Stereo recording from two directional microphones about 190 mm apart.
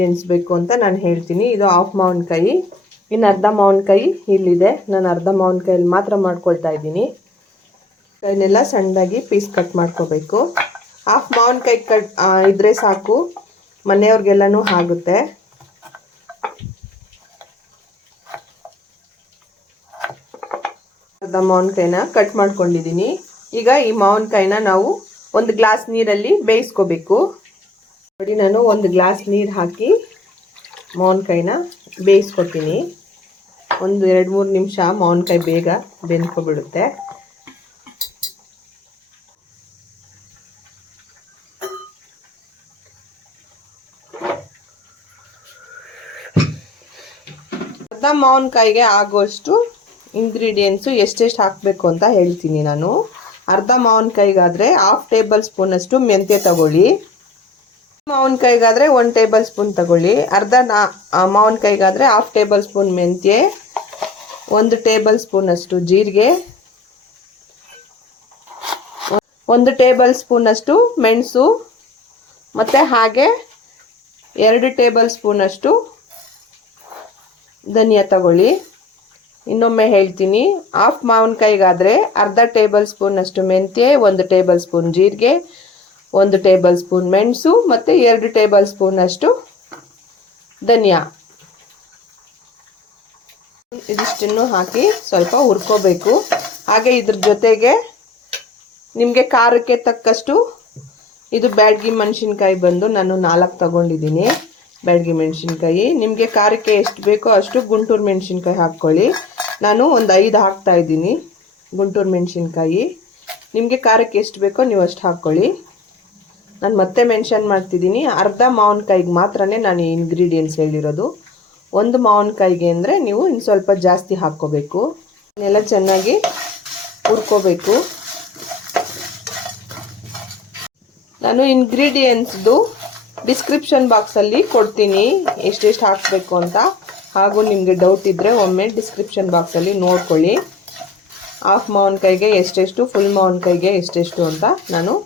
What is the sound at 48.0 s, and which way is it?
Speech, 30° left (ahead or behind).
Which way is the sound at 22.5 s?
30° left (ahead or behind).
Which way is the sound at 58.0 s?
25° left (ahead or behind).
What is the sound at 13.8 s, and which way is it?
Speech, 35° left (ahead or behind).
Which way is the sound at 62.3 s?
30° left (ahead or behind).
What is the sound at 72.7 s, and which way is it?
Speech, 25° left (ahead or behind).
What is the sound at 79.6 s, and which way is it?
Speech, 30° left (ahead or behind).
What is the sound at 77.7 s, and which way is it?
Speech, 40° left (ahead or behind).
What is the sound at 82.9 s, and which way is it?
Speech, 25° left (ahead or behind).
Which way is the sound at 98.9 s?
10° left (ahead or behind).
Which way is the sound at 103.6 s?
35° left (ahead or behind).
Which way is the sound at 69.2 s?
35° left (ahead or behind).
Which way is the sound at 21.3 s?
15° left (ahead or behind).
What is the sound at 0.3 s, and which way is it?
Speech, 35° left (ahead or behind).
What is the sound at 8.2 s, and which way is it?
Speech, 35° left (ahead or behind).